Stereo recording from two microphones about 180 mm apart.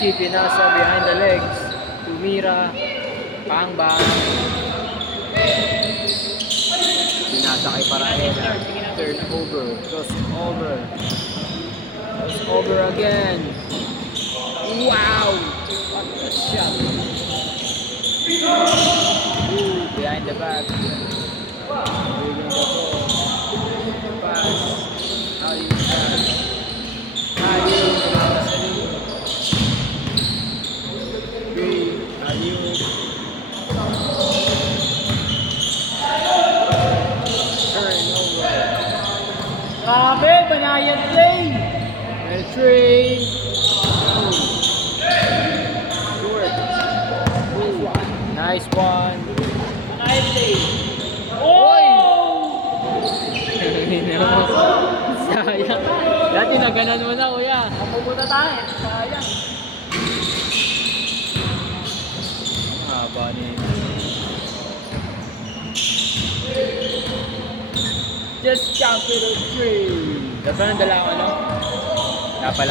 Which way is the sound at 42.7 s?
55° right (ahead or behind).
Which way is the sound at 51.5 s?
50° left (ahead or behind).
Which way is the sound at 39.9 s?
20° left (ahead or behind).